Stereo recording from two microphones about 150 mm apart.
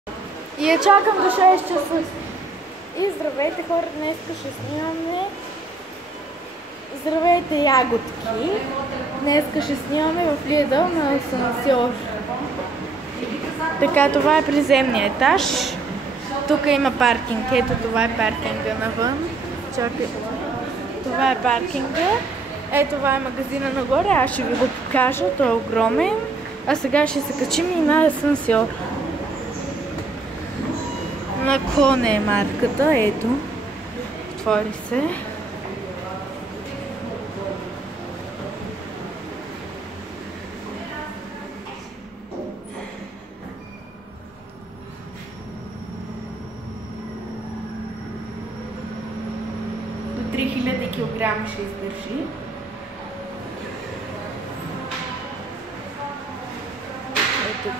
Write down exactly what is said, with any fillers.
И я чакам до шест часа. И здравейте хора, днес ще снимаме. Здравейте ягодки. Днес ще снимаме в Lidl на асансьор. Така, това е приземния етаж. Тук има паркинг. Ето това е паркинга навън. Чакай. Това е паркинга. Ето това е магазина нагоре. Аз ще ви го покажа. Той е огромен. А сега ще се качим и на асансьор. На Коне е марката. Ето. Отвори се. До три хиляди килограма ще издържи.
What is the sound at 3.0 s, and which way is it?
Speech, 25° left (ahead or behind).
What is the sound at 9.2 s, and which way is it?
Speech, 25° left (ahead or behind).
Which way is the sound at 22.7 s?
15° right (ahead or behind).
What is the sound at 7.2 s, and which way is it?
Speech, 25° left (ahead or behind).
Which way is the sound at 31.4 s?
5° left (ahead or behind).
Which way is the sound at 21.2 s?
5° left (ahead or behind).